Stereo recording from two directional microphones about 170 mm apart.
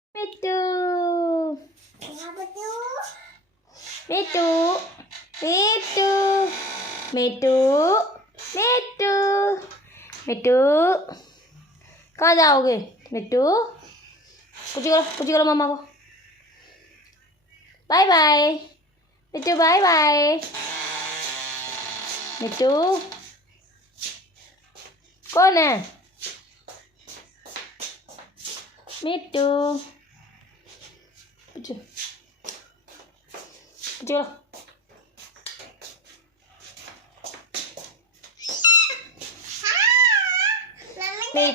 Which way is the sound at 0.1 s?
15° left (ahead or behind).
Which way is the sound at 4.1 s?
15° left (ahead or behind).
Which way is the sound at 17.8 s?
20° left (ahead or behind).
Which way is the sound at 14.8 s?
20° left (ahead or behind).